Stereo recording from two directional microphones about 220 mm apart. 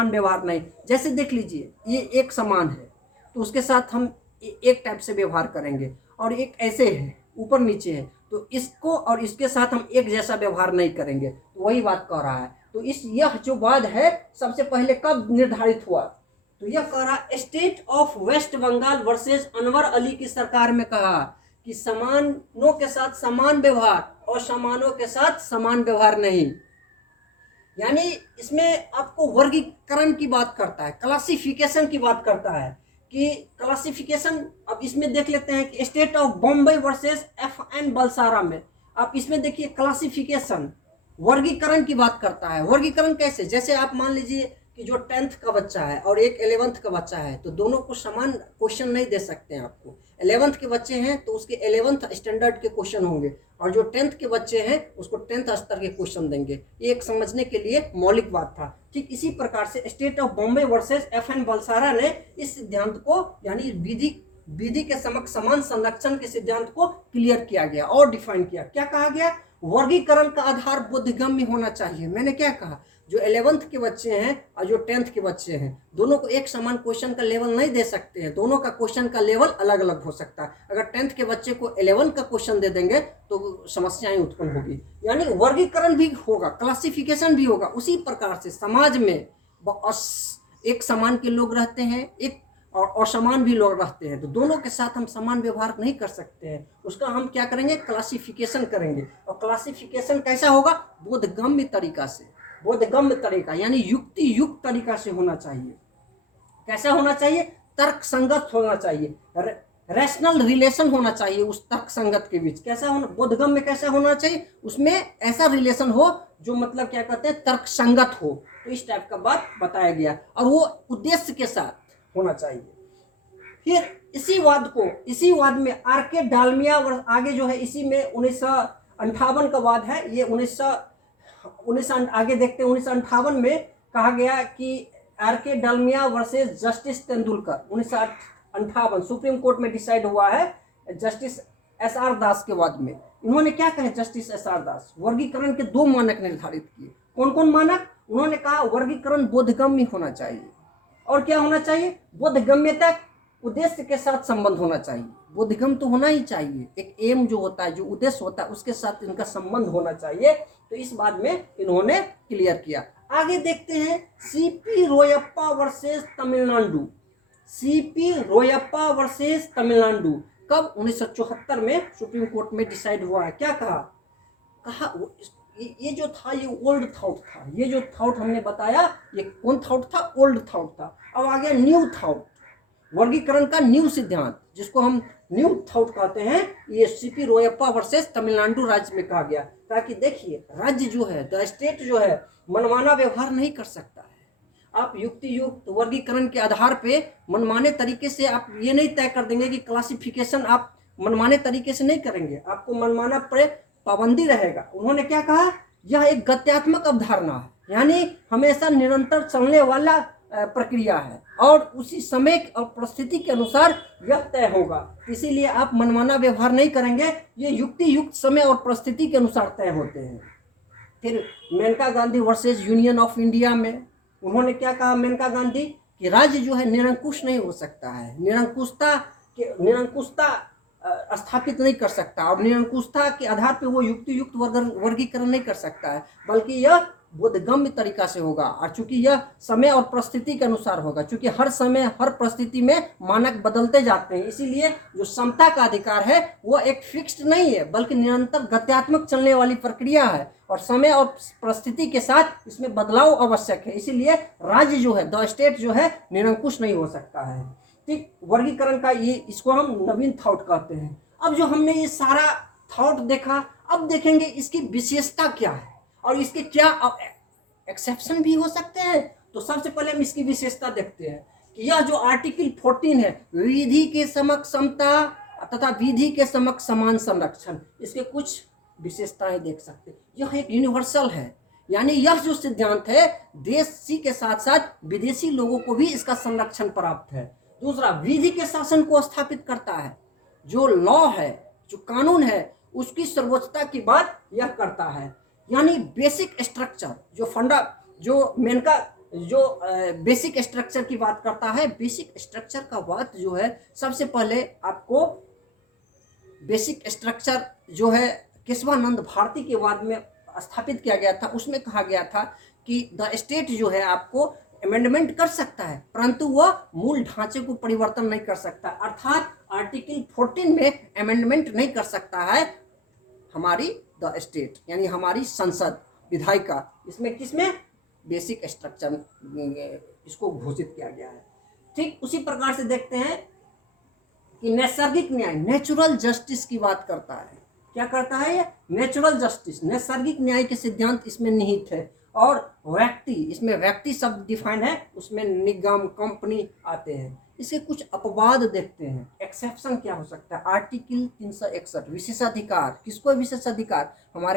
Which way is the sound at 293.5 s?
20° left (ahead or behind).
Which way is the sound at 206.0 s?
20° left (ahead or behind).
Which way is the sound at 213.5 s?
10° left (ahead or behind).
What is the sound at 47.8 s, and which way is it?
Speech, 30° left (ahead or behind).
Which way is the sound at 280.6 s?
20° left (ahead or behind).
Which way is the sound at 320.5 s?
20° left (ahead or behind).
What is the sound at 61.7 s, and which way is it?
A woman's voice, 20° left (ahead or behind).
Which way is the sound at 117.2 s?
20° left (ahead or behind).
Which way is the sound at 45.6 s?
30° left (ahead or behind).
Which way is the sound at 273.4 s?
20° left (ahead or behind).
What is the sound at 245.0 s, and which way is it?
A woman's voice, 20° left (ahead or behind).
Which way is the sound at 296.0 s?
20° left (ahead or behind).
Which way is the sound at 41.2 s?
25° left (ahead or behind).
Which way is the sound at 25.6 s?
35° left (ahead or behind).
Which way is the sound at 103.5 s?
25° left (ahead or behind).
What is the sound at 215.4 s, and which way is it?
Speech, 20° left (ahead or behind).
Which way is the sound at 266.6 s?
25° left (ahead or behind).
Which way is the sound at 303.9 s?
20° left (ahead or behind).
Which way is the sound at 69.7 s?
25° left (ahead or behind).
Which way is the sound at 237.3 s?
20° left (ahead or behind).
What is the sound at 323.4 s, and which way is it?
Speech, 15° left (ahead or behind).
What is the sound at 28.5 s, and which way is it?
A woman's voice, 30° left (ahead or behind).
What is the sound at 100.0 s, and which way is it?
Speech, 20° left (ahead or behind).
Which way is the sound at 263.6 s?
20° left (ahead or behind).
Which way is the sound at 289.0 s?
25° left (ahead or behind).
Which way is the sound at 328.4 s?
20° left (ahead or behind).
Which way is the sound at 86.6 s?
25° left (ahead or behind).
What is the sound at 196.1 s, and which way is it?
Speech, 25° left (ahead or behind).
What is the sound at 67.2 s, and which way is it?
A woman's voice, 25° left (ahead or behind).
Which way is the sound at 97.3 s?
25° left (ahead or behind).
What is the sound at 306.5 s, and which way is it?
A woman's voice, 20° left (ahead or behind).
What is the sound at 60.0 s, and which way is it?
A woman's voice, 25° left (ahead or behind).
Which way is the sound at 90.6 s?
25° left (ahead or behind).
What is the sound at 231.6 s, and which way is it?
Speech, 20° left (ahead or behind).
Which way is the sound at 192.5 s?
25° left (ahead or behind).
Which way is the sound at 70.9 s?
25° left (ahead or behind).